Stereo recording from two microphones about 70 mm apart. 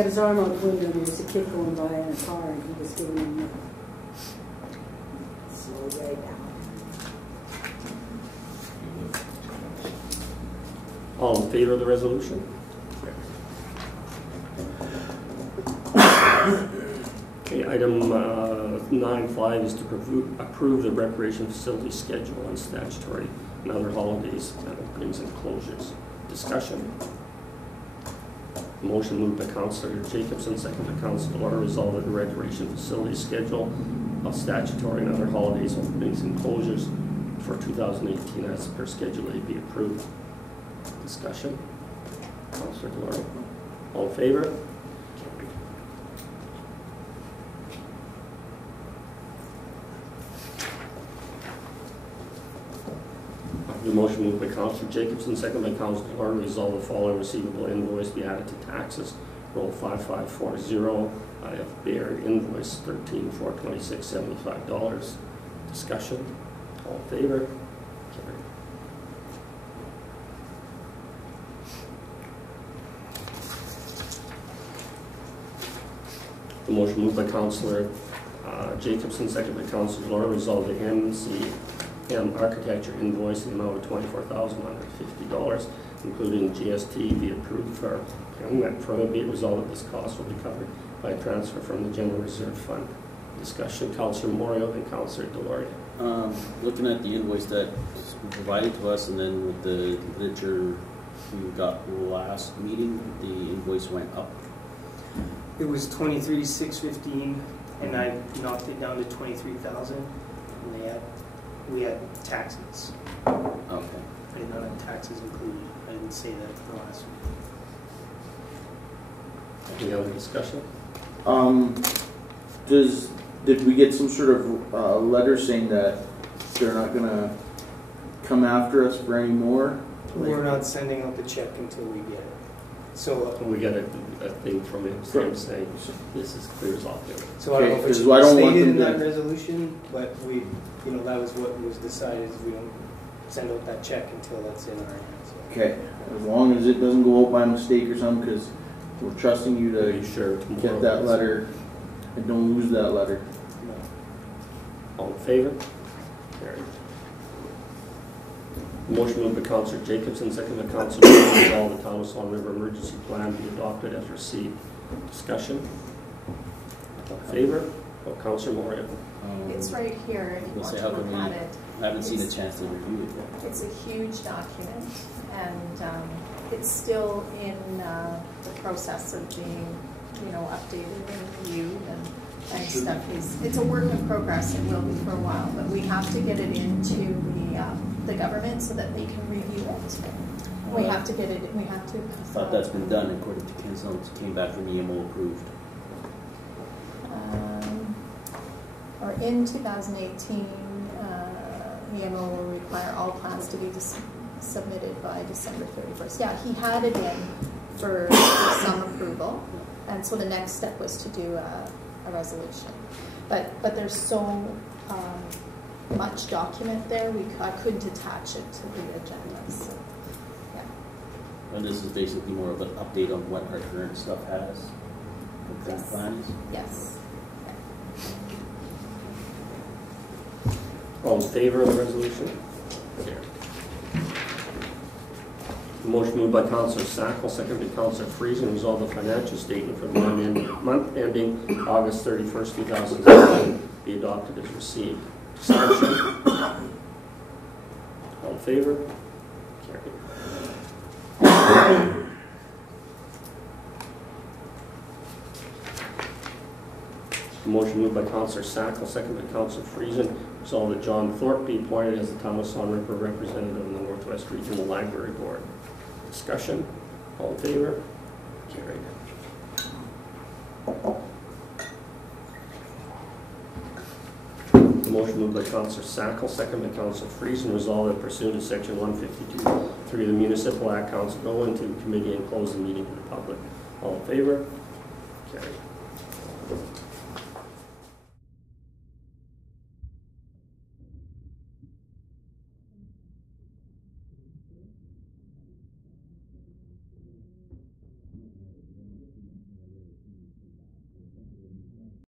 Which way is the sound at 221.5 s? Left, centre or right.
Right.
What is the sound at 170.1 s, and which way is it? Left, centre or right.
A woman's voice, right.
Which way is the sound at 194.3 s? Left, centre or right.
Right.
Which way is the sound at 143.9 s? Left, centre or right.
Left.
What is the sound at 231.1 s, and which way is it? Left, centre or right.
Speech, centre.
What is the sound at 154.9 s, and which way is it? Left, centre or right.
Speech, centre.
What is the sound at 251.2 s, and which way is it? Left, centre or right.
Throat clearing, right.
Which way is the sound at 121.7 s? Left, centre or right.
Right.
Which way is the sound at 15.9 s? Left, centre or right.
Right.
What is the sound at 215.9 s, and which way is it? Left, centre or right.
A man's voice, right.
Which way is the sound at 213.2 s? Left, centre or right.
Right.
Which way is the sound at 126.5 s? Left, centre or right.
Right.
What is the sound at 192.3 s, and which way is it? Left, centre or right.
A woman's voice, right.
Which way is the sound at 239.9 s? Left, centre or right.
Centre.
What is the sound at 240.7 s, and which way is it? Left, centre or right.
Speech, centre.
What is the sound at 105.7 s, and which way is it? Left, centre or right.
Speech, left.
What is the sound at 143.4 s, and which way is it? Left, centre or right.
Speech, left.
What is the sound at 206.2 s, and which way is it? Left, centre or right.
A woman's voice, right.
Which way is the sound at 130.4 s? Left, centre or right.
Left.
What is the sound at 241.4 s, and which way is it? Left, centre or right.
Speech, centre.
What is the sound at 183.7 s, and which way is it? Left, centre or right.
A woman's voice, right.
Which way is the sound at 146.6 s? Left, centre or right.
Right.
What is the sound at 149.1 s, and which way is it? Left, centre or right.
Speech, right.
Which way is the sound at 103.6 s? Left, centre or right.
Right.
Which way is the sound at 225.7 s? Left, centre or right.
Right.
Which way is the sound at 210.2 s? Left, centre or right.
Right.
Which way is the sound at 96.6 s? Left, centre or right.
Right.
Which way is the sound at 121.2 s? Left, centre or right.
Right.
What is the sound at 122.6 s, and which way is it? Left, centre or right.
A man's voice, right.